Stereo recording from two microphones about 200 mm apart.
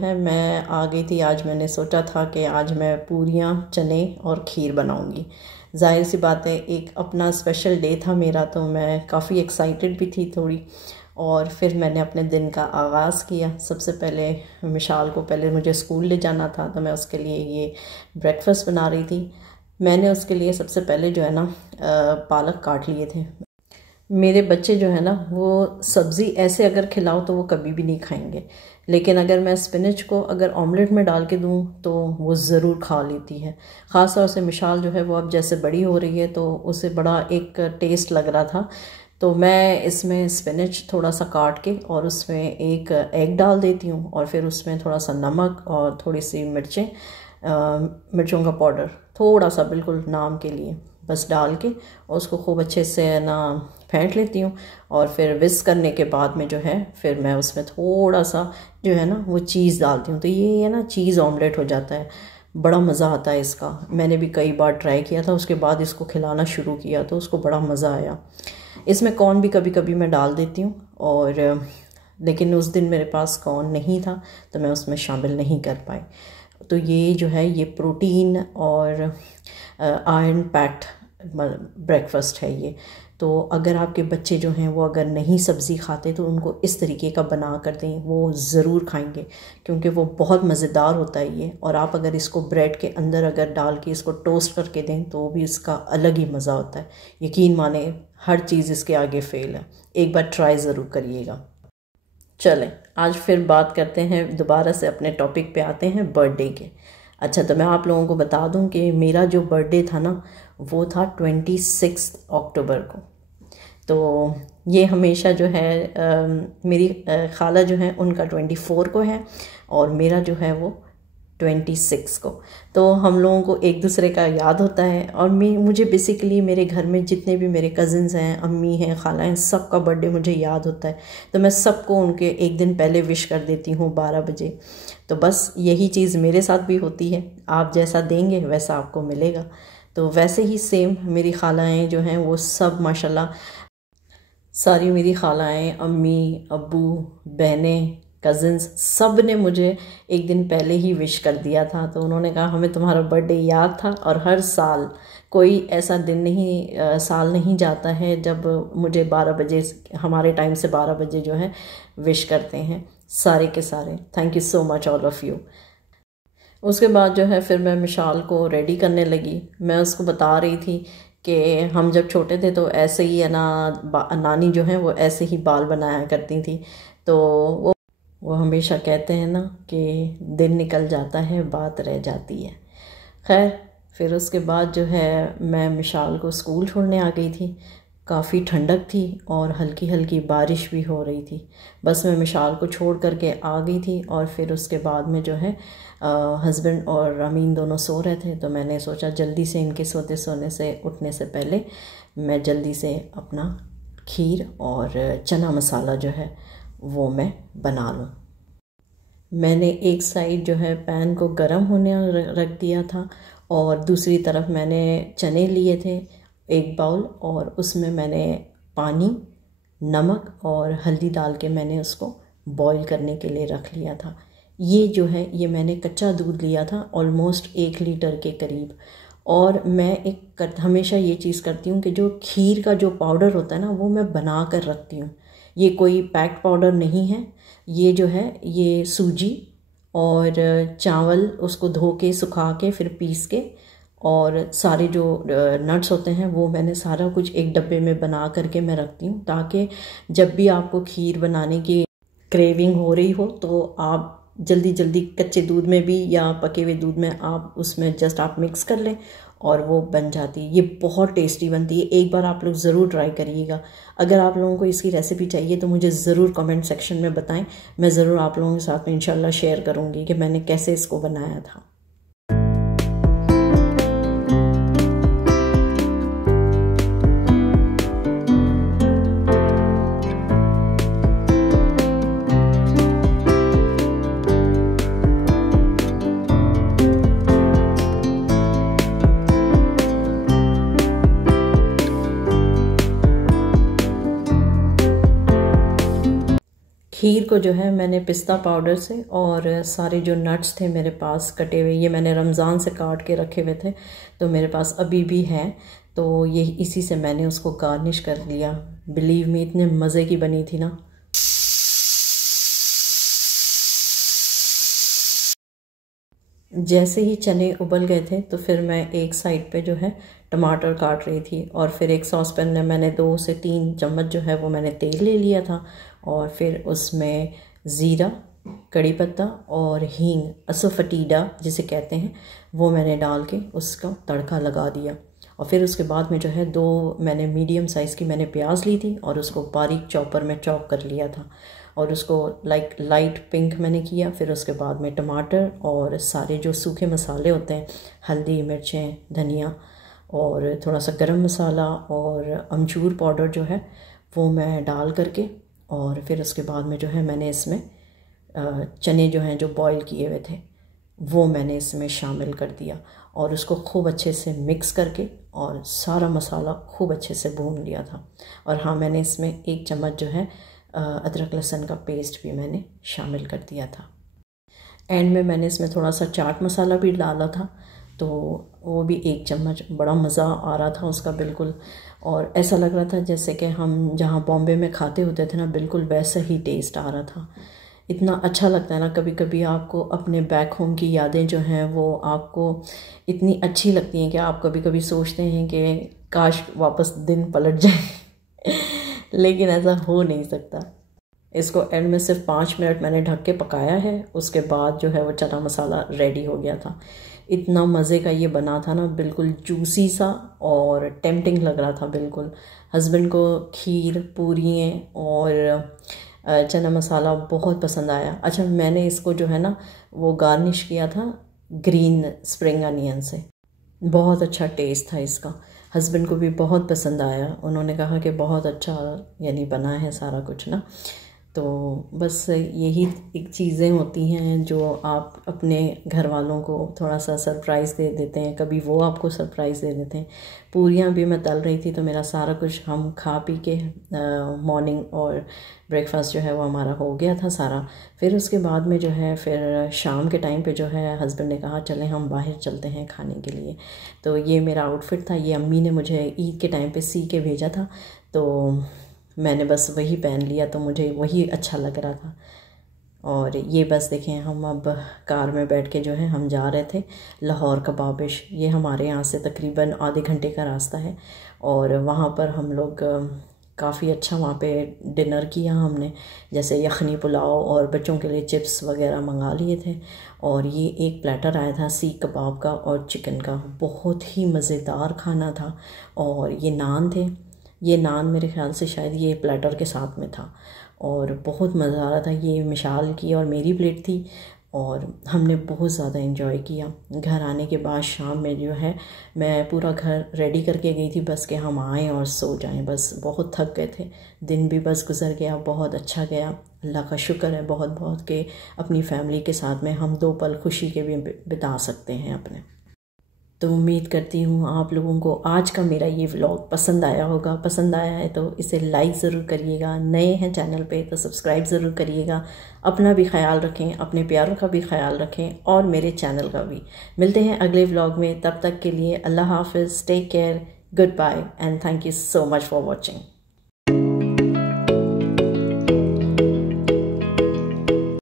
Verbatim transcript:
मैं आ गई थी। आज मैंने सोचा था कि आज मैं पूरियाँ, चने और खीर बनाऊंगी। जाहिर सी बात है, एक अपना स्पेशल डे था मेरा, तो मैं काफ़ी एक्साइटेड भी थी थोड़ी। और फिर मैंने अपने दिन का आगाज़ किया। सबसे पहले मिशाल को पहले मुझे स्कूल ले जाना था, तो मैं उसके लिए ये ब्रेकफास्ट बना रही थी। मैंने उसके लिए सबसे पहले जो है ना पालक काट लिए थे। मेरे बच्चे जो है ना वो सब्ज़ी ऐसे अगर खिलाओ तो वो कभी भी नहीं खाएंगे, लेकिन अगर मैं स्पिनच को अगर ऑमलेट में डाल के दूँ तो वो ज़रूर खा लेती है। ख़ास तौर से मिशाल जो है वो अब जैसे बड़ी हो रही है तो उसे बड़ा एक टेस्ट लग रहा था, तो मैं इसमें स्पिनच थोड़ा सा काट के और उसमें एक एग डाल देती हूँ और फिर उसमें थोड़ा सा नमक और थोड़ी सी मिर्चें, मिर्चों का पाउडर थोड़ा सा बिल्कुल नाम के लिए बस डाल के और उसको खूब अच्छे से ना फेंट लेती हूँ। और फिर विस्क करने के बाद में जो है फिर मैं उसमें थोड़ा सा जो है ना वो चीज़ डालती हूँ, तो ये है ना चीज़ ऑमलेट हो जाता है। बड़ा मज़ा आता है इसका। मैंने भी कई बार ट्राई किया था, उसके बाद इसको खिलाना शुरू किया तो उसको बड़ा मज़ा आया। इसमें कॉर्न भी कभी कभी मैं डाल देती हूँ, और लेकिन उस दिन मेरे पास कॉर्न नहीं था तो मैं उसमें शामिल नहीं कर पाई। तो ये जो है ये प्रोटीन और आयरन पैक्ड ब्रेकफास्ट है ये। तो अगर आपके बच्चे जो हैं वो अगर नहीं सब्ज़ी खाते तो उनको इस तरीके का बना कर दें, वो ज़रूर खाएंगे, क्योंकि वो बहुत मज़ेदार होता है ये। और आप अगर इसको ब्रेड के अंदर अगर डाल के इसको टोस्ट करके दें तो भी इसका अलग ही मज़ा होता है। यकीन माने हर चीज़ इसके आगे फ़ेल है। एक बार ट्राई ज़रूर करिएगा। चलें आज फिर बात करते हैं, दोबारा से अपने टॉपिक पे आते हैं बर्थडे के। अच्छा, तो मैं आप लोगों को बता दूं कि मेरा जो बर्थडे था ना वो था ट्वेंटी सिक्स अक्टूबर को। तो ये हमेशा जो है आ, मेरी आ, खाला जो है उनका ट्वेंटी फोर को है और मेरा जो है वो ट्वेंटी सिक्स को। तो हम लोगों को एक दूसरे का याद होता है। और मैं मुझे बेसिकली मेरे घर में जितने भी मेरे कज़िन्स हैं, अम्मी हैं, खाला हैं, सब का बर्थडे मुझे याद होता है। तो मैं सबको उनके एक दिन पहले विश कर देती हूँ बारह बजे। तो बस यही चीज़ मेरे साथ भी होती है, आप जैसा देंगे वैसा आपको मिलेगा। तो वैसे ही सेम मेरी खालाएँ जो हैं वो सब माशाल्लाह सारी मेरी खालाएँ, अम्मी, अब्बू, बहनें, कज़िन्स सब ने मुझे एक दिन पहले ही विश कर दिया था। तो उन्होंने कहा हमें तुम्हारा बर्थडे याद था, और हर साल कोई ऐसा दिन नहीं आ, साल नहीं जाता है जब मुझे बारह बजे हमारे टाइम से बारह बजे जो है विश करते हैं सारे के सारे। Thank you so much all of you. उसके बाद जो है फिर मैं मिशाल को रेडी करने लगी। मैं उसको बता रही थी कि हम जब छोटे थे तो ऐसे ही है ना नानी जो है वो ऐसे ही बाल बनाया करती थी। तो वो वो हमेशा कहते हैं ना कि दिन निकल जाता है बात रह जाती है। खैर फिर उसके बाद जो है मैं मिशाल को स्कूल छोड़ने आ गई थी। काफ़ी ठंडक थी और हल्की हल्की बारिश भी हो रही थी। बस मैं मिशाल को छोड़ करके आ गई थी और फिर उसके बाद में जो है हस्बैंड और अमीन दोनों सो रहे थे, तो मैंने सोचा जल्दी से इनके सोते सोने से उठने से पहले मैं जल्दी से अपना खीर और चना मसाला जो है वो मैं बना लूँ। मैंने एक साइड जो है पैन को गरम होने रख दिया था और दूसरी तरफ मैंने चने लिए थे एक बाउल, और उसमें मैंने पानी, नमक और हल्दी डाल के मैंने उसको बॉईल करने के लिए रख लिया था। ये जो है ये मैंने कच्चा दूध लिया था ऑलमोस्ट एक लीटर के करीब। और मैं एक कर, हमेशा ये चीज़ करती हूँ कि जो खीर का जो पाउडर होता है ना वो मैं बना कर रखती हूँ। ये कोई पैक्ड पाउडर नहीं है, ये जो है ये सूजी और चावल उसको धो के सुखा के फिर पीस के और सारे जो नट्स होते हैं वो मैंने सारा कुछ एक डब्बे में बना करके मैं रखती हूँ, ताकि जब भी आपको खीर बनाने की क्रेविंग हो रही हो तो आप जल्दी जल्दी कच्चे दूध में भी या पके हुए दूध में आप उसमें जस्ट आप मिक्स कर लें और वो बन जाती है। ये बहुत टेस्टी बनती है। एक बार आप लोग ज़रूर ट्राई करिएगा। अगर आप लोगों को इसकी रेसिपी चाहिए तो मुझे ज़रूर कमेंट सेक्शन में बताएं, मैं ज़रूर आप लोगों के साथ में इंशाल्लाह शेयर करूँगी कि मैंने कैसे इसको बनाया था। खीर को जो है मैंने पिस्ता पाउडर से और सारे जो नट्स थे मेरे पास कटे हुए, ये मैंने रमज़ान से काट के रखे हुए थे तो मेरे पास अभी भी हैं, तो ये इसी से मैंने उसको गार्निश कर लिया। बिलीव मी, इतने मज़े की बनी थी ना। जैसे ही चने उबल गए थे तो फिर मैं एक साइड पे जो है टमाटर काट रही थी और फिर एक सॉस पैन में मैंने दो से तीन चम्मच जो है वो मैंने तेल ले लिया था और फिर उसमें ज़ीरा, कड़ी पत्ता और हींग, असफ़टीडा जिसे कहते हैं, वो मैंने डाल के उसका तड़का लगा दिया। और फिर उसके बाद में जो है दो मैंने मीडियम साइज़ की मैंने प्याज ली थी और उसको बारीक चॉपर में चॉप कर लिया था और उसको लाइक लाइट पिंक मैंने किया। फिर उसके बाद में टमाटर और सारे जो सूखे मसाले होते हैं, हल्दी, मिर्चें, धनिया और थोड़ा सा गरम मसाला और अमचूर पाउडर जो है वो मैं डाल करके और फिर उसके बाद में जो है मैंने इसमें चने जो हैं जो बॉईल किए हुए थे वो मैंने इसमें शामिल कर दिया और उसको खूब अच्छे से मिक्स करके और सारा मसाला खूब अच्छे से भून लिया था। और हाँ, मैंने इसमें एक चम्मच जो है अदरक लहसुन का पेस्ट भी मैंने शामिल कर दिया था। एंड में मैंने इसमें थोड़ा सा चाट मसाला भी डाला था तो वो भी एक चम्मच, बड़ा मज़ा आ रहा था उसका बिल्कुल। और ऐसा लग रहा था जैसे कि हम जहाँ बॉम्बे में खाते होते थे ना, बिल्कुल वैसा ही टेस्ट आ रहा था। इतना अच्छा लगता है ना, कभी कभी आपको अपने बैक होम की यादें जो हैं वो आपको इतनी अच्छी लगती हैं कि आप कभी कभी सोचते हैं कि काश वापस दिन पलट जाए लेकिन ऐसा हो नहीं सकता। इसको एंड में सिर्फ पाँच मिनट मैंने ढक के पकाया है, उसके बाद जो है वो चना मसाला रेडी हो गया था। इतना मज़े का ये बना था ना, बिल्कुल जूसी सा और टेम्पटिंग लग रहा था बिल्कुल। हस्बैंड को खीर, पूरियाँ और चना मसाला बहुत पसंद आया। अच्छा, मैंने इसको जो है ना वो गार्निश किया था ग्रीन स्प्रिंग अनियन से, बहुत अच्छा टेस्ट था इसका। हस्बैंड को भी बहुत पसंद आया, उन्होंने कहा कि बहुत अच्छा यानी बना है सारा कुछ ना। तो बस यही एक चीज़ें होती हैं जो आप अपने घर वालों को थोड़ा सा सरप्राइज़ दे देते हैं, कभी वो आपको सरप्राइज़ दे देते हैं। पूरियाँ भी मैं तल रही थी तो मेरा सारा कुछ हम खा पी के मॉर्निंग और ब्रेकफास्ट जो है वो हमारा हो गया था सारा। फिर उसके बाद में जो है फिर शाम के टाइम पे जो है हस्बैंड ने कहा चलें हम बाहर चलते हैं खाने के लिए। तो ये मेरा आउटफिट था, ये अम्मी ने मुझे ईद के टाइम पे सी के भेजा था तो मैंने बस वही पहन लिया, तो मुझे वही अच्छा लग रहा था। और ये बस देखें, हम अब कार में बैठ के जो है हम जा रहे थे लाहौर कबाबिश। ये हमारे यहाँ से तकरीबन आधे घंटे का रास्ता है और वहाँ पर हम लोग काफ़ी अच्छा वहाँ पे डिनर किया हमने, जैसे यखनी पुलाव और बच्चों के लिए चिप्स वगैरह मंगा लिए थे। और ये एक प्लेटर आया था सीख कबाब का और चिकन का, बहुत ही मज़ेदार खाना था। और ये नान थे, ये नान मेरे ख़्याल से शायद ये प्लेटर के साथ में था और बहुत मज़ा आ रहा था। ये मिशाल की और मेरी प्लेट थी और हमने बहुत ज़्यादा एंजॉय किया। घर आने के बाद शाम में जो है मैं पूरा घर रेडी करके गई थी बस कि हम आएँ और सो जाएं, बस बहुत थक गए थे। दिन भी बस गुजर गया, बहुत अच्छा गया। अल्लाह का शुक्र है बहुत बहुत कि अपनी फैमिली के साथ में हम दो पल खुशी के भी बिता सकते हैं अपने। तो उम्मीद करती हूँ आप लोगों को आज का मेरा ये व्लॉग पसंद आया होगा। पसंद आया है तो इसे लाइक ज़रूर करिएगा, नए हैं चैनल पे तो सब्सक्राइब ज़रूर करिएगा। अपना भी ख्याल रखें, अपने प्यारों का भी ख्याल रखें और मेरे चैनल का भी। मिलते हैं अगले व्लॉग में, तब तक के लिए अल्लाह हाफ़िज़, take care, good bye and thank you so much for watching.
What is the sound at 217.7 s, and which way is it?
Speech, 15° right (ahead or behind).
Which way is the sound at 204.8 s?
20° right (ahead or behind).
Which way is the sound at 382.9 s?
20° right (ahead or behind).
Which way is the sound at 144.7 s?
15° right (ahead or behind).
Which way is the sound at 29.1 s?
10° right (ahead or behind).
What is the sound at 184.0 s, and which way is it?
A woman's voice, 20° right (ahead or behind).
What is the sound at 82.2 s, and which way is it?
A woman's voice, 15° right (ahead or behind).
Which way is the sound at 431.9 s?
15° right (ahead or behind).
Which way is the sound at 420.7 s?
50° right (ahead or behind).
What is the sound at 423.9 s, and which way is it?
Speech, 15° right (ahead or behind).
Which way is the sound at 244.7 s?
15° right (ahead or behind).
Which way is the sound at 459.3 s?
15° right (ahead or behind).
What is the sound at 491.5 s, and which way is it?
Speech, 15° right (ahead or behind).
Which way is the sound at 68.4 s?
15° right (ahead or behind).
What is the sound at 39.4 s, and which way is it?
A woman's voice, 15° right (ahead or behind).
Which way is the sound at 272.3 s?
Centre (ahead or behind).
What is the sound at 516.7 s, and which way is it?
Speech, 15° right (ahead or behind).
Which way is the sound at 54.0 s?
15° right (ahead or behind).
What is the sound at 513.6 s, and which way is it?
Speech, 15° right (ahead or behind).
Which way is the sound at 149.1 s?
15° right (ahead or behind).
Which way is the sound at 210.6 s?
15° right (ahead or behind).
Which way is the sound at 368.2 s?
20° right (ahead or behind).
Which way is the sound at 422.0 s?
15° right (ahead or behind).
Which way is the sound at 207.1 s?
15° right (ahead or behind).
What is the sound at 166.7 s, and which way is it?
A woman's voice, 15° right (ahead or behind).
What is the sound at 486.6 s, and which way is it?
Speech, 20° right (ahead or behind).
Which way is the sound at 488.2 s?
15° right (ahead or behind).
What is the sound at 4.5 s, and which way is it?
Speech, 20° right (ahead or behind).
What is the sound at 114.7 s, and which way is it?
Speech, 15° right (ahead or behind).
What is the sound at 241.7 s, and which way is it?
Speech, 15° right (ahead or behind).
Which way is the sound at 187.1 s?
15° right (ahead or behind).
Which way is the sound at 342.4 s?
20° right (ahead or behind).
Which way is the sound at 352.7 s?
20° right (ahead or behind).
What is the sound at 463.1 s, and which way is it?
Speech, 20° right (ahead or behind).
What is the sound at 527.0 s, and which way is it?
Speech, 15° right (ahead or behind).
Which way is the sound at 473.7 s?
15° right (ahead or behind).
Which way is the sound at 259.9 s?
15° right (ahead or behind).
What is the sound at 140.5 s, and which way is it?
Speech, 15° right (ahead or behind).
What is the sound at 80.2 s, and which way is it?
A woman's voice, 15° right (ahead or behind).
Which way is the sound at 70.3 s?
15° right (ahead or behind).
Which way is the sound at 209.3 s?
15° right (ahead or behind).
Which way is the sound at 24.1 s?
10° right (ahead or behind).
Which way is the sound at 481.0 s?
20° right (ahead or behind).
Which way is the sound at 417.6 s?
20° right (ahead or behind).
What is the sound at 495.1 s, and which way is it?
Speech, 15° right (ahead or behind).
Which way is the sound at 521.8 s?
15° right (ahead or behind).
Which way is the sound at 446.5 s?
20° right (ahead or behind).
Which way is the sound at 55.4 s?
15° right (ahead or behind).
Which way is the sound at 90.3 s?
15° right (ahead or behind).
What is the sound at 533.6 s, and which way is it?
Music, centre (ahead or behind).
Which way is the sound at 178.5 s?
15° right (ahead or behind).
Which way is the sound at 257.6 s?
15° right (ahead or behind).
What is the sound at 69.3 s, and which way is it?
A woman's voice, 15° right (ahead or behind).